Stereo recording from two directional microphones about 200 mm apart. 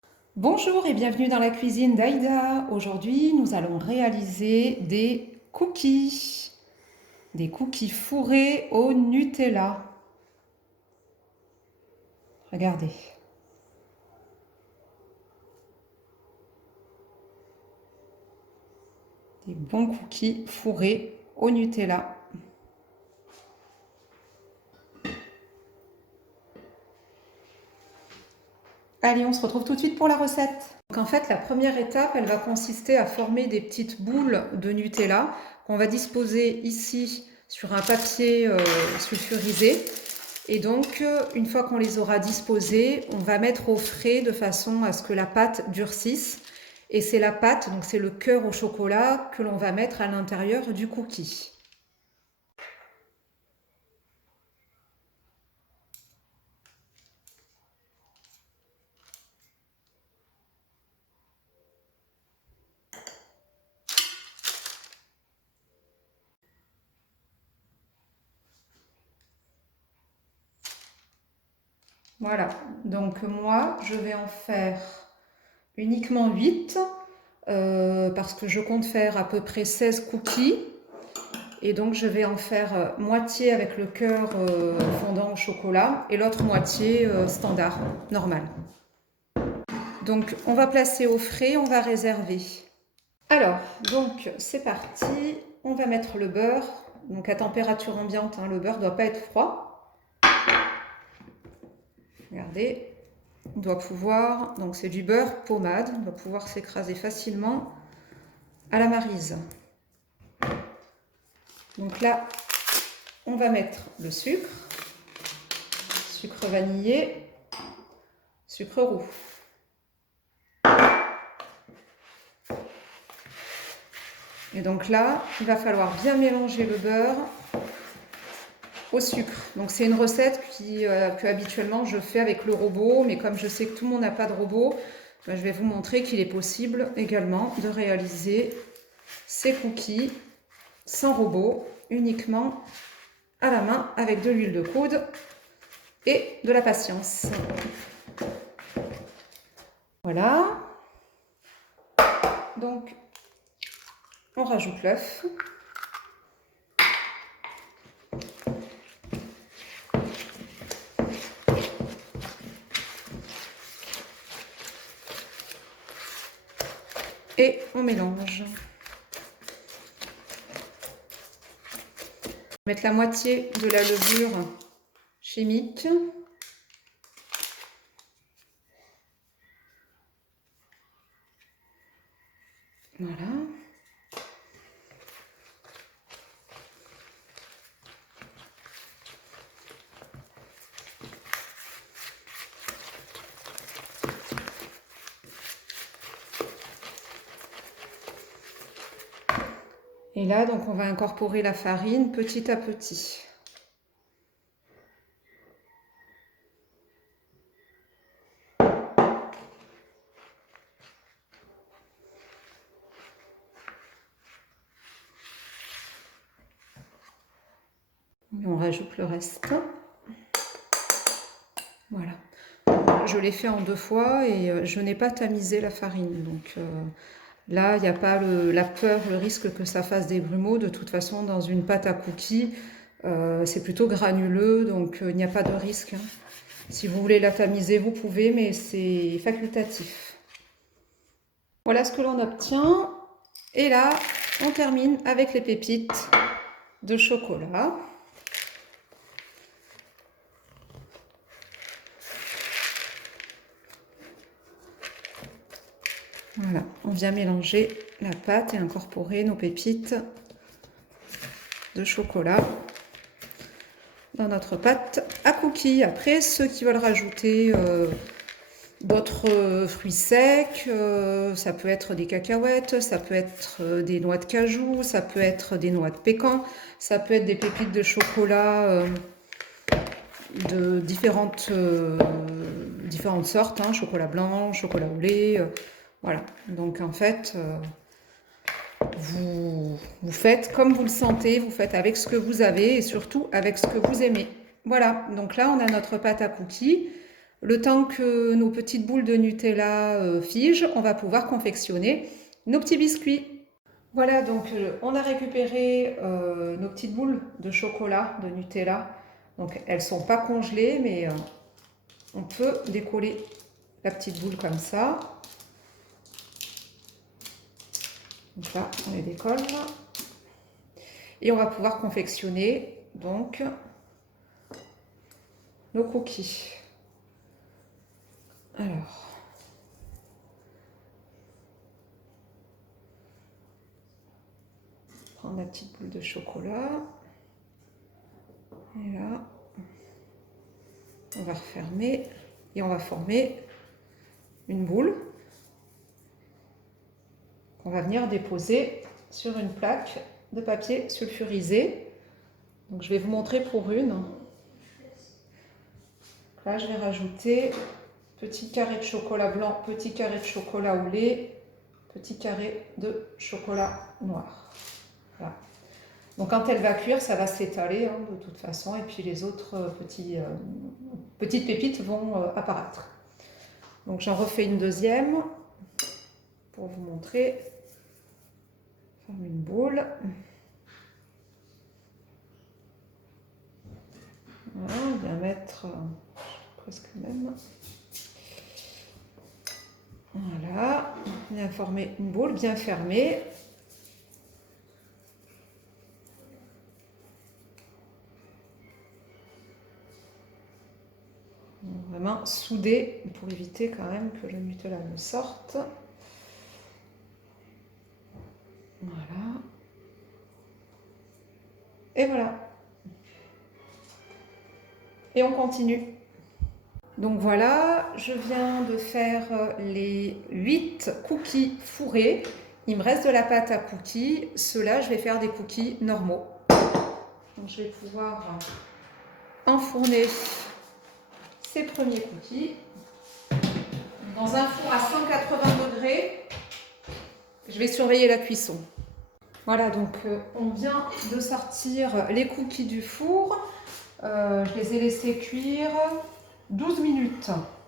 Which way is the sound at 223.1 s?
50° right (ahead or behind).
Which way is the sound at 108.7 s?
55° right (ahead or behind).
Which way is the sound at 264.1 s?
50° right (ahead or behind).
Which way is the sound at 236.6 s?
50° right (ahead or behind).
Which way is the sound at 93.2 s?
35° right (ahead or behind).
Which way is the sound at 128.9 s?
50° right (ahead or behind).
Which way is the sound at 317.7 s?
10° left (ahead or behind).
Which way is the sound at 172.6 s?
50° right (ahead or behind).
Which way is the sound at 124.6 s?
55° right (ahead or behind).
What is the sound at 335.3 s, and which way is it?
Speech, 45° right (ahead or behind).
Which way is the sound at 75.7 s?
40° right (ahead or behind).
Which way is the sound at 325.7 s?
40° right (ahead or behind).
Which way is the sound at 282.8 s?
50° right (ahead or behind).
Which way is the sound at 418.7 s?
40° right (ahead or behind).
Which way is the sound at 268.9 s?
50° right (ahead or behind).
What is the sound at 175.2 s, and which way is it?
Speech, 50° right (ahead or behind).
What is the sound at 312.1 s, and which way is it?
A woman's voice, 45° right (ahead or behind).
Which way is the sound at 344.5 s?
45° right (ahead or behind).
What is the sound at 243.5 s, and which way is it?
Speech, 50° right (ahead or behind).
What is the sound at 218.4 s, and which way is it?
Speech, 50° right (ahead or behind).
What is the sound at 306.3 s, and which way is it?
A woman's voice, 35° right (ahead or behind).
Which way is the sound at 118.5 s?
45° right (ahead or behind).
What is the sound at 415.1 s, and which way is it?
Speech, 35° right (ahead or behind).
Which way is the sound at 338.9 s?
45° right (ahead or behind).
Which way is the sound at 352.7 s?
30° right (ahead or behind).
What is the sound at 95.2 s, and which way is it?
A woman's voice, 45° right (ahead or behind).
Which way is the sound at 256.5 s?
50° right (ahead or behind).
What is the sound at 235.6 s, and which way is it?
Speech, 50° right (ahead or behind).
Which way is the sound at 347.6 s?
45° right (ahead or behind).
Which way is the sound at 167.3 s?
55° right (ahead or behind).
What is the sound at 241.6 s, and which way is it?
Speech, 40° right (ahead or behind).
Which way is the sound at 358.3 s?
30° right (ahead or behind).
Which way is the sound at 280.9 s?
50° right (ahead or behind).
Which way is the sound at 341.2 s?
45° right (ahead or behind).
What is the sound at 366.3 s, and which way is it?
A woman's voice, 35° right (ahead or behind).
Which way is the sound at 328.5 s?
40° right (ahead or behind).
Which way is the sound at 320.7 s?
45° right (ahead or behind).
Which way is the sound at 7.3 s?
40° right (ahead or behind).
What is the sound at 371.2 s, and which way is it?
A woman's voice, 35° right (ahead or behind).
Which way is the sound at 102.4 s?
50° right (ahead or behind).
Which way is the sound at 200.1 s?
35° right (ahead or behind).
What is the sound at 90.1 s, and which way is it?
Speech, 50° right (ahead or behind).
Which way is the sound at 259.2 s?
50° right (ahead or behind).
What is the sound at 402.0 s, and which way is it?
Speech, 40° right (ahead or behind).